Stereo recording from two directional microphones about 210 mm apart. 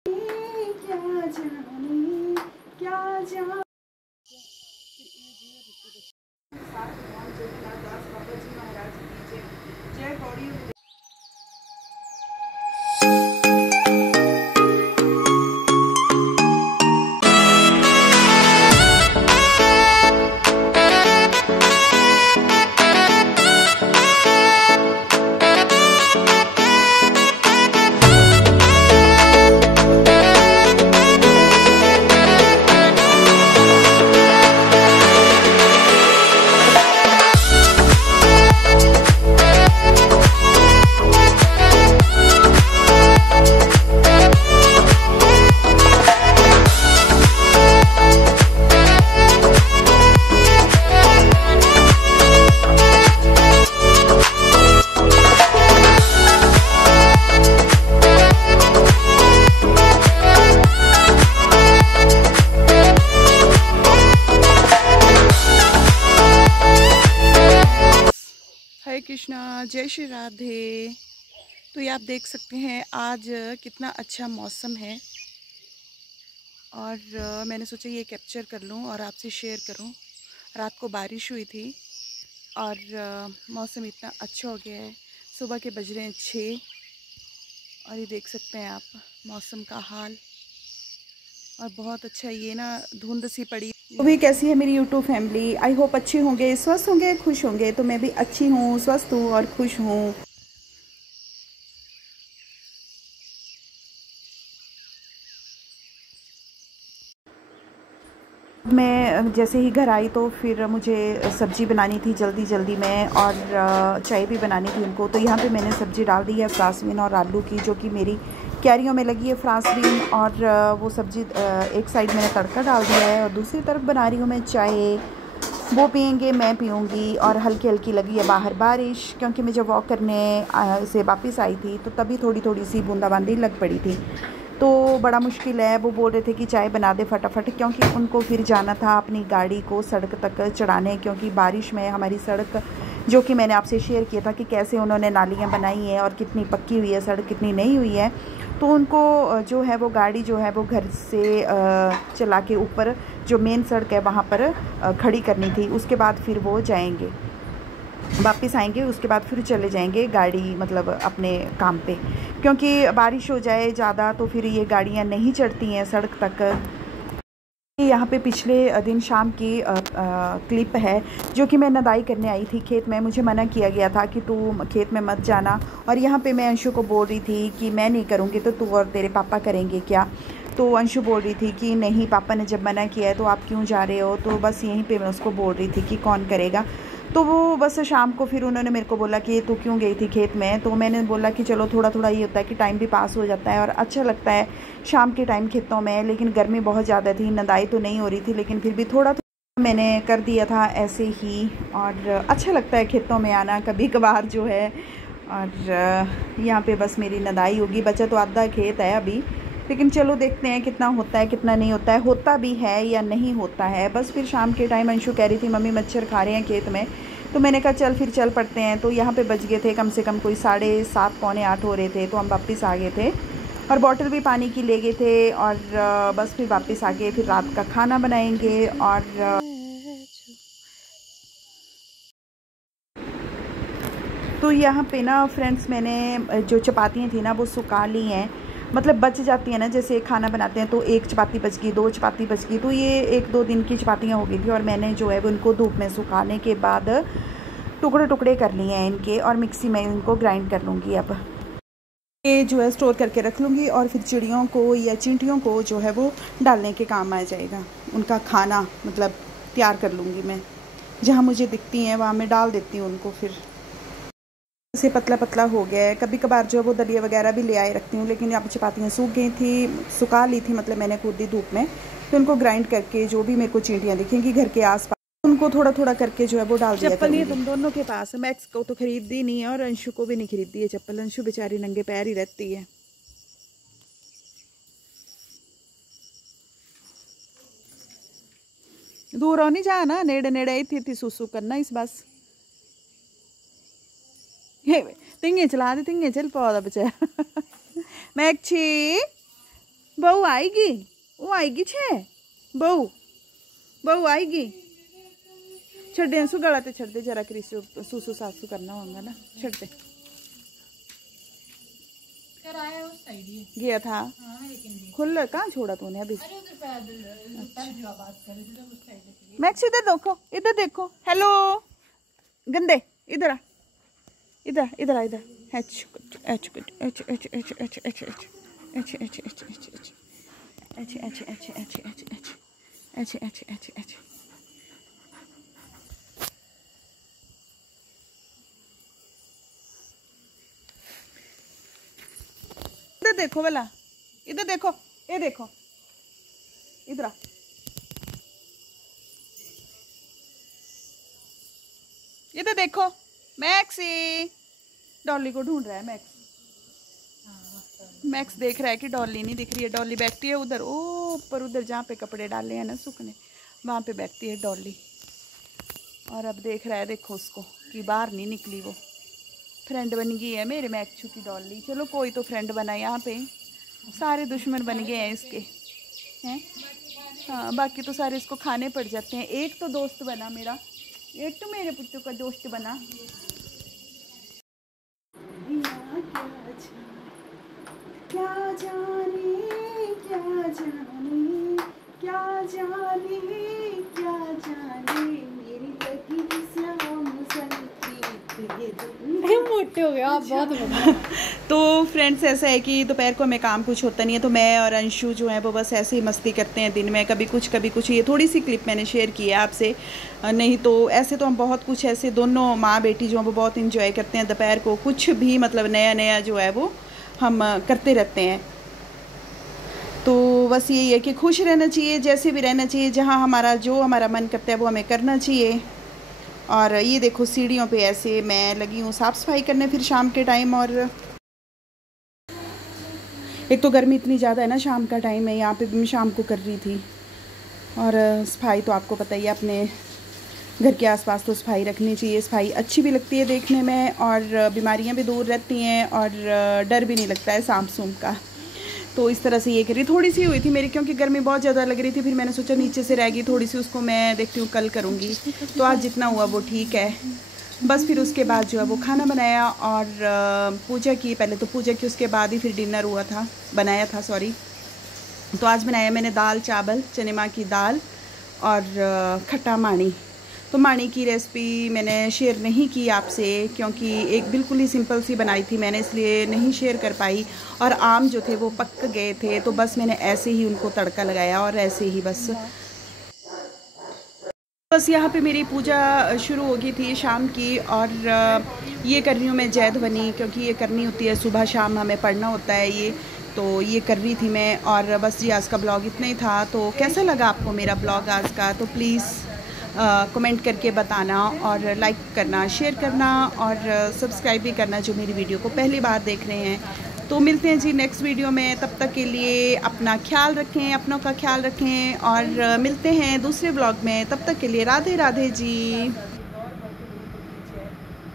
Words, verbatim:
क्या जाने क्या जाने जय गौरी। कृष्णा, जय श्री राधे। तो ये आप देख सकते हैं आज कितना अच्छा मौसम है और मैंने सोचा ये कैप्चर कर लूँ और आपसे शेयर करूँ। रात को बारिश हुई थी और मौसम इतना अच्छा हो गया है। सुबह के बज रहे हैं छः और ये देख सकते हैं आप मौसम का हाल और बहुत अच्छा। ये ना धुंध सी पड़ी। तो भी कैसी है मेरी यूट्यूब फैमिली? आई होप अच्छे होंगे, स्वस्थ होंगे, खुश होंगे। तो मैं भी अच्छी हूँ, स्वस्थ हूँ और खुश हूँ। मैं जैसे ही घर आई तो फिर मुझे सब्ज़ी बनानी थी जल्दी जल्दी में और चाय भी बनानी थी उनको। तो यहाँ पे मैंने सब्ज़ी डाल दी है फ्रांसबीन और आलू की, जो कि मेरी क्यारियों में लगी है फ्रांसबीन। और वो सब्ज़ी एक साइड मैंने तड़का डाल दिया है और दूसरी तरफ बना रही हूँ मैं चाय। वो पियेंगे, मैं पीऊँगी। और हल्की हल्की लगी है बाहर बारिश, क्योंकि मैं जब वॉक करने से वापस आई थी तो तभी थोड़ी थोड़ी सी बूंदाबांदी लग पड़ी थी। तो बड़ा मुश्किल है। वो बोल रहे थे कि चाय बना दे फटाफट, क्योंकि उनको फिर जाना था अपनी गाड़ी को सड़क तक चढ़ाने, क्योंकि बारिश में हमारी सड़क, जो कि मैंने आपसे शेयर किया था कि कैसे उन्होंने नालियाँ बनाई हैं और कितनी पक्की हुई है सड़क, कितनी नहीं हुई है। तो उनको जो है वो गाड़ी जो है वो घर से चला के ऊपर जो मेन सड़क है वहाँ पर खड़ी करनी थी। उसके बाद फिर वो जाएंगे, वापस आएंगे, उसके बाद फिर चले जाएंगे गाड़ी मतलब अपने काम पे, क्योंकि बारिश हो जाए ज़्यादा तो फिर ये गाड़ियाँ नहीं चढ़ती हैं सड़क तक। यहाँ पे पिछले दिन शाम की आ, आ, क्लिप है, जो कि मैं नदाई करने आई थी खेत में। मुझे मना किया गया था कि तू खेत में मत जाना, और यहाँ पे मैं अंशु को बोल रही थी कि मैं नहीं करूँगी तो तू और तेरे पापा करेंगे क्या। तो अंशु बोल रही थी कि नहीं, पापा ने जब मना किया है तो आप क्यों जा रहे हो। तो बस यहीं पे मैं उसको बोल रही थी कि कौन करेगा। तो वो बस शाम को फिर उन्होंने मेरे को बोला कि तू क्यों गई थी खेत में। तो मैंने बोला कि चलो थोड़ा थोड़ा ये होता है कि टाइम भी पास हो जाता है और अच्छा लगता है शाम के टाइम खेतों में। लेकिन गर्मी बहुत ज़्यादा थी, नदाई तो नहीं हो रही थी, लेकिन फिर भी थोड़ा थोड़ा मैंने कर दिया था ऐसे ही। और अच्छा लगता है खेतों में आना कभी कभार जो है। और यहाँ पे बस मेरी नदाई होगी, बचा तो आधा खेत है अभी, लेकिन चलो देखते हैं कितना होता है कितना नहीं होता है, होता भी है या नहीं होता है। बस फिर शाम के टाइम अंशु कह रही थी मम्मी मच्छर खा रहे हैं खेत में, तो मैंने कहा चल फिर चल पड़ते हैं। तो यहाँ पे बज गए थे कम से कम कोई साढ़े सात पौने आठ हो रहे थे, तो हम वापस आ गए थे और बॉटल भी पानी की ले गए थे। और बस फिर वापस आ गए, फिर रात का खाना बनाएंगे। और तो यहाँ पे ना फ्रेंड्स मैंने जो चपातियाँ थी ना वो सुखा ली हैं, मतलब बच जाती है ना, जैसे खाना बनाते हैं तो एक चपाती बच गई, दो चपाती बच गई, तो ये एक दो दिन की चपातियाँ हो गई थी। और मैंने जो है वो उनको धूप में सुखाने के बाद टुकड़े टुकड़े कर लिए हैं इनके, और मिक्सी में इनको ग्राइंड कर लूँगी। अब ये जो है स्टोर करके रख लूँगी और फिर चिड़ियों को या चींटियों को जो है वो डालने के काम आ जाएगा। उनका खाना मतलब तैयार कर लूँगी मैं, जहाँ मुझे दिखती हैं वहाँ मैं डाल देती हूँ उनको। फिर से पतला पतला हो गया है। कभी कभार जो है वो दलिया वगैरह भी ले आए रखती हूँ, लेकिन यहाँ पे चपातियाँ सूख गई थी, सुखा ली थी मतलब मैंने खुद ही धूप में, तो उनको ग्राइंड करके जो भी मेरे को चींटियाँ दिखेंगी घर के आसपास उनको थोड़ा थोड़ा करके जो है वो डाल दिया। चप्पल ये तुम दोनों के पास है, मैक्स को तो खरीदी नहीं है और अंशु को भी नहीं खरीदी है चप्पल। अंशु बेचारी नंगे पैर ही रहती है। दूर नहीं जाना, नेड़े नेड़े आई थी, थी सुसु करना इस बस तिंगे चला दे, तिंगे चल पौधा बेचारा। मैक्सी बहू आएगी, वो आएगी छे बहू बहू आएगी। छड़ दे अंशु गला ते छड़ दे जरा कि सुसु सासू करना होगा ना, छड़ दे। गया था खुल कहाँ छोड़ा तूने अभी? मैक्स इधर देखो, इधर देखो। हेलो गंदे, इधर आ, इधर इधर इधर। H H H H H H H H H H H H H H H H H H H H H. इधर देखो भला, इधर देखो, ये देखो, इधर आ। इधर देखो मैक्सी, डॉली को ढूंढ रहा है मैक्स। मैक्स देख रहा है कि डॉली नहीं दिख रही है। डॉली बैठती है उधर, ओ ऊपर उधर जहाँ पे कपड़े डाले हैं ना सूखने, वहाँ पे बैठती है डॉली। और अब देख रहा है, देखो उसको कि बाहर नहीं निकली, वो फ्रेंड बन गई है मेरे मैक्सू की डॉली। चलो कोई तो फ्रेंड बना, यहाँ पे सारे दुश्मन बन गए हैं इसके हैं। हाँ बाकी तो सारे इसको खाने पड़ जाते हैं। एक तो दोस्त बना मेरा, एक तो मेरे पुत्रों का दोस्त बना। क्या जाने क्या जाने क्या जाने क्या जाने मेरी लगी मोटे हो गया आप बहुत। तो फ्रेंड्स ऐसा है कि दोपहर को हमें काम कुछ होता नहीं है, तो मैं और अंशु जो है वो बस ऐसे ही मस्ती करते हैं दिन में, कभी कुछ कभी कुछ। ये थोड़ी सी क्लिप मैंने शेयर की है आपसे, नहीं तो ऐसे तो हम बहुत कुछ ऐसे दोनों माँ बेटी जो है वो बहुत इंजॉय करते हैं दोपहर को। कुछ भी मतलब नया नया जो है वो हम करते रहते हैं। तो बस यही है कि खुश रहना चाहिए, जैसे भी रहना चाहिए, जहाँ हमारा जो हमारा मन करता है वो हमें करना चाहिए। और ये देखो सीढ़ियों पे ऐसे मैं लगी हूँ साफ़ सफाई करने फिर शाम के टाइम। और एक तो गर्मी इतनी ज़्यादा है ना, शाम का टाइम है, यहाँ पे भी मैं शाम को कर रही थी। और सफाई तो आपको पता ही है, अपने घर के आसपास तो सफाई रखनी चाहिए। सफाई अच्छी भी लगती है देखने में, और बीमारियाँ भी दूर रहती हैं, और डर भी नहीं लगता है सांप सूंप का। तो इस तरह से ये करी, थोड़ी सी हुई थी मेरी, क्योंकि गर्मी बहुत ज़्यादा लग रही थी। फिर मैंने सोचा नीचे से रह गई थोड़ी सी, उसको मैं देखती हूँ कल करूँगी। तो आज जितना हुआ वो ठीक है। बस फिर उसके बाद जो है वो खाना बनाया और पूजा की। पहले तो पूजा की, उसके बाद ही फिर डिनर हुआ था, बनाया था सॉरी। तो आज बनाया मैंने दाल चावल, चने माँ की दाल और खट्टा मानी। तो मानी की रेसिपी मैंने शेयर नहीं की आपसे, क्योंकि एक बिल्कुल ही सिंपल सी बनाई थी मैंने, इसलिए नहीं शेयर कर पाई। और आम जो थे वो पक गए थे, तो बस मैंने ऐसे ही उनको तड़का लगाया और ऐसे ही बस बस यहाँ पे मेरी पूजा शुरू हो गई थी शाम की। और ये कर रही हूँ मैं जय ध्वनि, क्योंकि ये करनी होती है, सुबह शाम हमें पढ़ना होता है ये, तो ये कर रही थी मैं। और बस जी आज का ब्लॉग इतना ही था। तो कैसा लगा आपको मेरा ब्लॉग आज का, तो प्लीज़ कमेंट करके बताना, और लाइक करना, शेयर करना, और सब्सक्राइब भी करना जो मेरी वीडियो को पहली बार देख रहे हैं। तो मिलते हैं जी नेक्स्ट वीडियो में, तब तक के लिए अपना ख्याल रखें, अपनों का ख्याल रखें, और मिलते हैं दूसरे ब्लॉग में। तब तक के लिए राधे राधे जी।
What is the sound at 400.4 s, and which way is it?
Speech, 5° right (ahead or behind).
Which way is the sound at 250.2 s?
5° right (ahead or behind).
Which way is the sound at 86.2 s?
10° right (ahead or behind).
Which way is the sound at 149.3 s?
Centre (ahead or behind).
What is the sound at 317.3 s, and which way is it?
Speech, 5° right (ahead or behind).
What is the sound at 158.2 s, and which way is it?
A woman's voice, 5° right (ahead or behind).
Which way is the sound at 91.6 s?
15° right (ahead or behind).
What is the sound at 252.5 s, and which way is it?
Speech, 5° right (ahead or behind).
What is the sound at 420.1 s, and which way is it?
Speech, 5° right (ahead or behind).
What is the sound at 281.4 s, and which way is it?
A woman's voice, 5° left (ahead or behind).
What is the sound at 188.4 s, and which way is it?
A woman's voice, centre (ahead or behind).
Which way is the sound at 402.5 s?
20° left (ahead or behind).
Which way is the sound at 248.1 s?
10° right (ahead or behind).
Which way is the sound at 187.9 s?
5° right (ahead or behind).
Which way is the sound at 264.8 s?
10° right (ahead or behind).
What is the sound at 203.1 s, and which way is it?
A woman's voice, 25° right (ahead or behind).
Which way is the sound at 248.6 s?
30° right (ahead or behind).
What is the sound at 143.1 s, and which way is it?
Speech, 35° left (ahead or behind).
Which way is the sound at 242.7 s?
5° right (ahead or behind).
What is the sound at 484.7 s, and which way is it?
Speech, 5° right (ahead or behind).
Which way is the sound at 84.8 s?
20° right (ahead or behind).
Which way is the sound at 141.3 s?
5° right (ahead or behind).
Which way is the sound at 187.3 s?
30° right (ahead or behind).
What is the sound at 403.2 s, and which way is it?
Speech, centre (ahead or behind).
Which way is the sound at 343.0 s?
10° left (ahead or behind).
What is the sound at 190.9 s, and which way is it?
A woman's voice, 5° right (ahead or behind).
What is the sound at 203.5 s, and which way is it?
A woman's voice, centre (ahead or behind).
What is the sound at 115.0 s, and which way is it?
Speech, 5° right (ahead or behind).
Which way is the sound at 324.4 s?
10° left (ahead or behind).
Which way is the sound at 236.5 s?
10° left (ahead or behind).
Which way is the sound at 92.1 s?
5° right (ahead or behind).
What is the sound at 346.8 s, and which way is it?
Speech, 10° right (ahead or behind).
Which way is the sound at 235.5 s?
10° left (ahead or behind).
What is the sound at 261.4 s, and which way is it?
Speech, 10° right (ahead or behind).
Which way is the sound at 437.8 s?
5° right (ahead or behind).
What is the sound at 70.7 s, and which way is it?
Fowl, 5° right (ahead or behind).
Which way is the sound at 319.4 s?
10° right (ahead or behind).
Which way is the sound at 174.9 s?
Centre (ahead or behind).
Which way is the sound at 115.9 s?
10° left (ahead or behind).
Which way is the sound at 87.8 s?
20° right (ahead or behind).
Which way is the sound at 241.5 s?
10° left (ahead or behind).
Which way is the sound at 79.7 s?
15° right (ahead or behind).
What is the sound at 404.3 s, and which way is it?
Speech, 25° left (ahead or behind).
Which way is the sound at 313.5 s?
10° right (ahead or behind).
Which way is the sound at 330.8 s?
Centre (ahead or behind).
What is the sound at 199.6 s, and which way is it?
Speech, 35° right (ahead or behind).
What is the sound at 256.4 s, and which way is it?
Speech, 10° right (ahead or behind).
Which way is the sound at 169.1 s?
5° left (ahead or behind).